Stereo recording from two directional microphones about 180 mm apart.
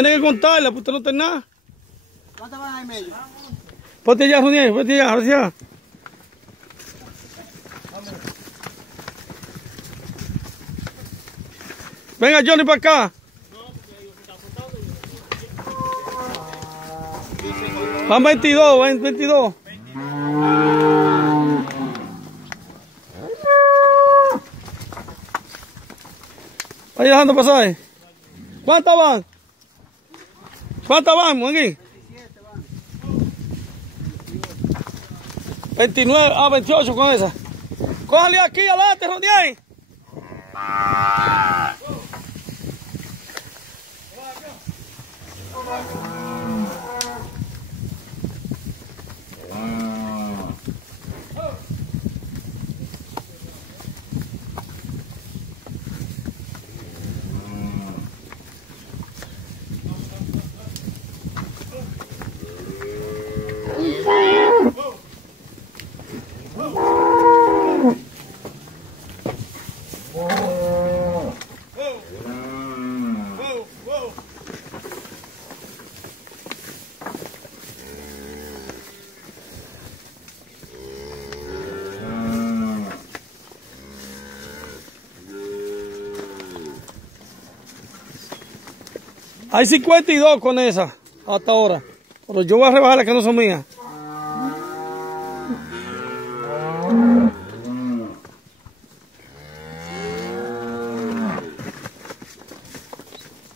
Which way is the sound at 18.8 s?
10° right (ahead or behind).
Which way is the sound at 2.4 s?
20° left (ahead or behind).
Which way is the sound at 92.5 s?
10° right (ahead or behind).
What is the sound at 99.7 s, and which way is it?
Moo, 25° right (ahead or behind).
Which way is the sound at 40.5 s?
15° right (ahead or behind).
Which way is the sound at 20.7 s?
30° right (ahead or behind).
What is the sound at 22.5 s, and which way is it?
Wild animals, 10° left (ahead or behind).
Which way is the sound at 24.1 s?
25° right (ahead or behind).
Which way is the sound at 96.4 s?
25° right (ahead or behind).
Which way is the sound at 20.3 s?
25° right (ahead or behind).